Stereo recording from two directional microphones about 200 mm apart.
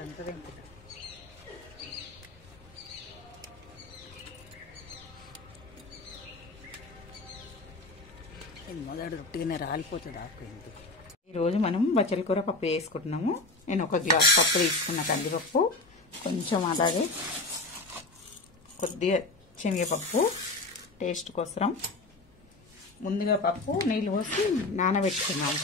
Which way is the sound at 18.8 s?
35° left (ahead or behind).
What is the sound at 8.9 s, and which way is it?
Speech, 50° left (ahead or behind).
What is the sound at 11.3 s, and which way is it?
Speech, 30° left (ahead or behind).